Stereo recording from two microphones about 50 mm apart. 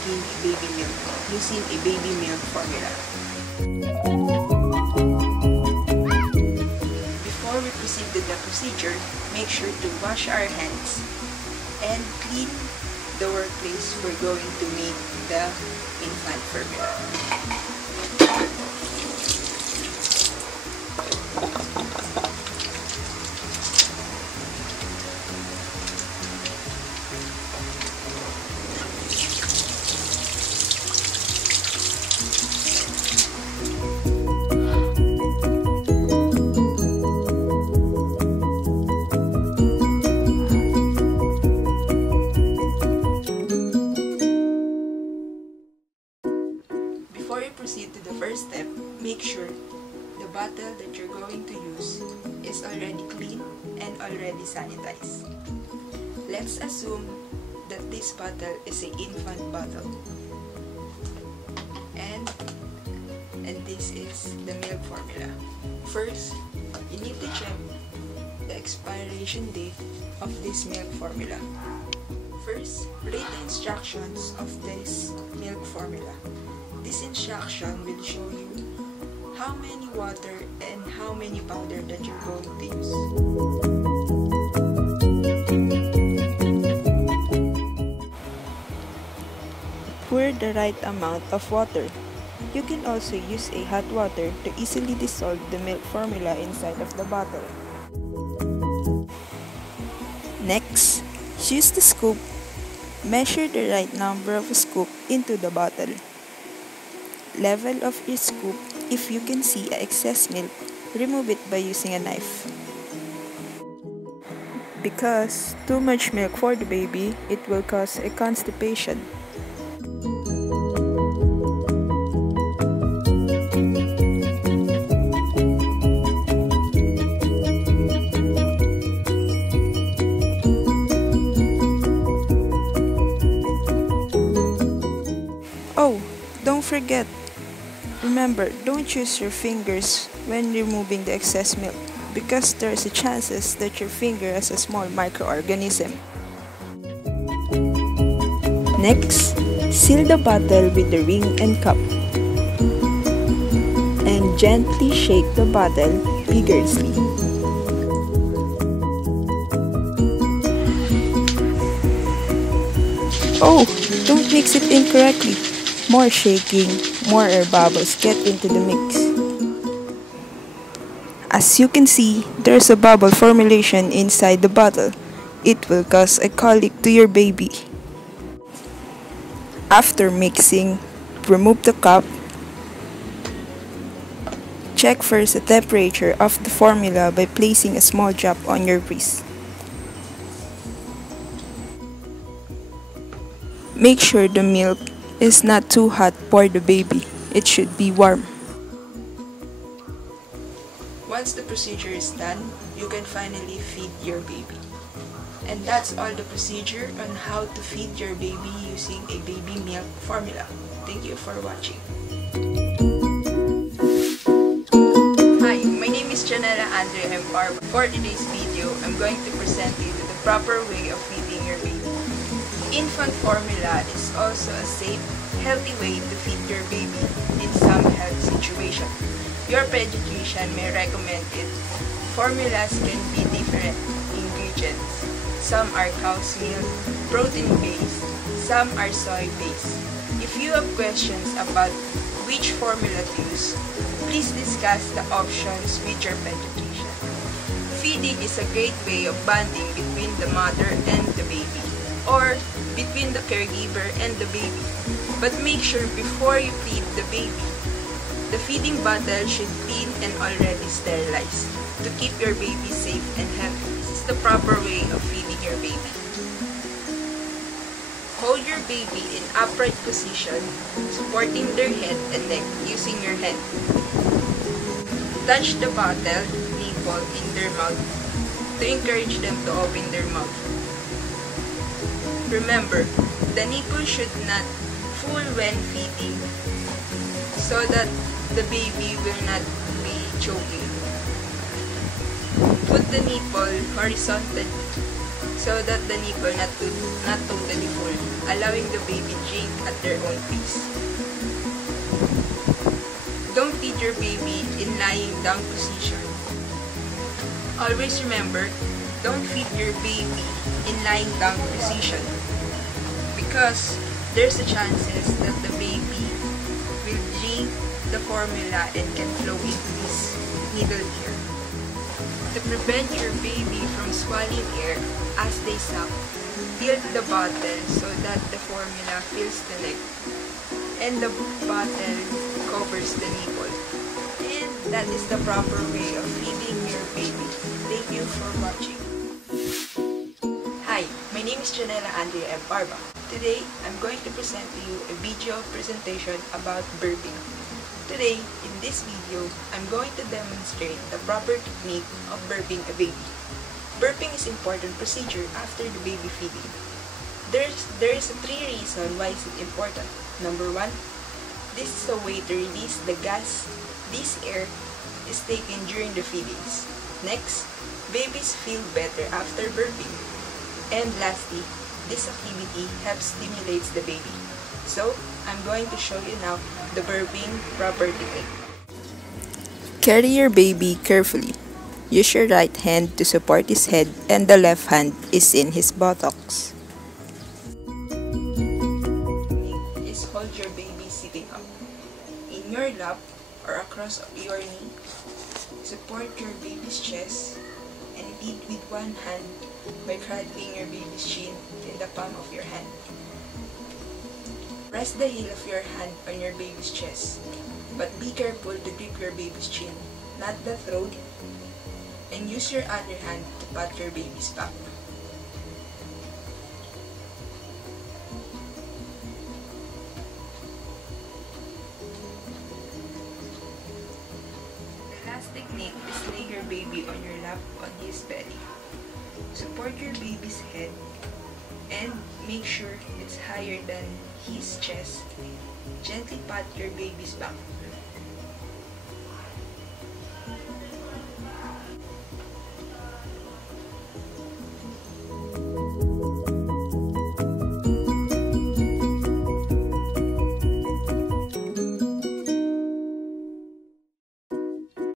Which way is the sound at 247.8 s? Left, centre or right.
Centre.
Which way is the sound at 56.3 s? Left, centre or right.
Centre.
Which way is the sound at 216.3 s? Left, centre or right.
Centre.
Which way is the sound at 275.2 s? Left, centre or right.
Centre.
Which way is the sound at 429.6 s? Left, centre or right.
Centre.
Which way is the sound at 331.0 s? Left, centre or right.
Centre.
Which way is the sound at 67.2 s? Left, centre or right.
Centre.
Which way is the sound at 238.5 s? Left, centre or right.
Centre.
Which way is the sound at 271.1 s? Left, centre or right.
Centre.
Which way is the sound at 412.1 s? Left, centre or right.
Centre.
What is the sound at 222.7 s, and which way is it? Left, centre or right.
Speech, centre.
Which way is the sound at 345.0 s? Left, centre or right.
Centre.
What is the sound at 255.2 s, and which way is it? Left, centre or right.
Speech, centre.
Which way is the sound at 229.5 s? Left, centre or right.
Centre.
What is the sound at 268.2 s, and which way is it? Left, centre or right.
Speech, centre.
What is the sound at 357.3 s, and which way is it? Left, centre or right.
Speech, centre.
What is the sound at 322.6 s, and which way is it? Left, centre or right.
Speech, centre.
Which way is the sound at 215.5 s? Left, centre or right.
Centre.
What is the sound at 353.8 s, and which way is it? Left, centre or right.
Speech, centre.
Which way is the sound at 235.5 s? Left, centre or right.
Centre.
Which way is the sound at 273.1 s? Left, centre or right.
Centre.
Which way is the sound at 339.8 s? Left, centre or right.
Centre.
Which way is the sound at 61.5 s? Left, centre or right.
Centre.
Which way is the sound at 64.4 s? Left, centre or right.
Centre.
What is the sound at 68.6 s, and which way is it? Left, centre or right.
Speech, centre.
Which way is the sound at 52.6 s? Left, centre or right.
Centre.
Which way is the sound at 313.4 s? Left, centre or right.
Centre.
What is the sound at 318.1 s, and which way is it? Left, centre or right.
Speech, centre.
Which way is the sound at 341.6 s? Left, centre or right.
Centre.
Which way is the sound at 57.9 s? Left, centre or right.
Centre.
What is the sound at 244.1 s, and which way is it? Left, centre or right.
Speech, centre.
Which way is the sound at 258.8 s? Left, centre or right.
Centre.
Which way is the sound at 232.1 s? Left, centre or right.
Centre.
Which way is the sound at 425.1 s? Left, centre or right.
Centre.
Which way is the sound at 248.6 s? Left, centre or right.
Centre.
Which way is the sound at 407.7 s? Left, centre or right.
Centre.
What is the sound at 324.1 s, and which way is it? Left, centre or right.
Speech, centre.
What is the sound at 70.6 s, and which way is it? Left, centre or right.
Speech, centre.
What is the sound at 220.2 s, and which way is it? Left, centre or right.
Speech, centre.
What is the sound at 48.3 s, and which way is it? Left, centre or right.
Speech, centre.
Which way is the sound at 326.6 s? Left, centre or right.
Centre.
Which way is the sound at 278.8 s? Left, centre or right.
Centre.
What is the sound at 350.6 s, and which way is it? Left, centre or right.
Speech, centre.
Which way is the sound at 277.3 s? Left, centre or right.
Centre.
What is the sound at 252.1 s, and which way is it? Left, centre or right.
Speech, centre.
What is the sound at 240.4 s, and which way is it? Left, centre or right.
Music, centre.